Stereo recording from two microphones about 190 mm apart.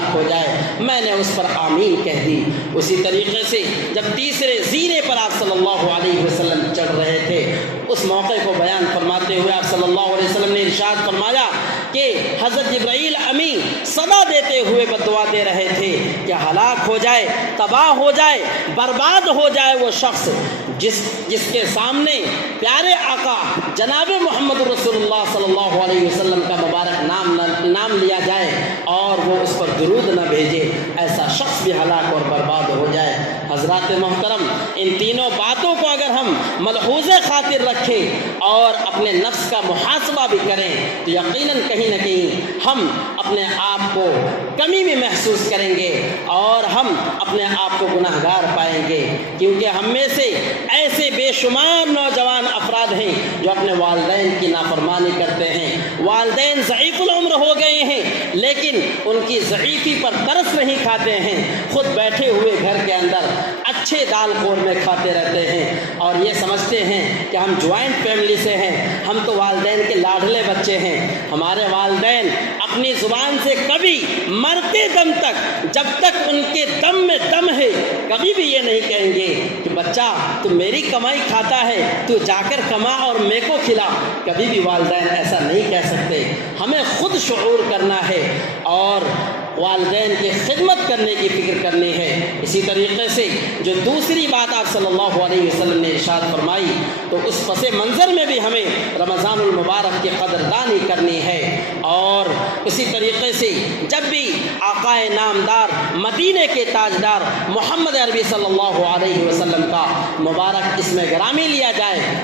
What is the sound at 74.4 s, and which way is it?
A man's voice, 35° right (ahead or behind).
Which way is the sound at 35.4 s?
40° right (ahead or behind).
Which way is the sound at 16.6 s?
35° right (ahead or behind).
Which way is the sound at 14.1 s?
35° right (ahead or behind).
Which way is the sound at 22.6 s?
35° right (ahead or behind).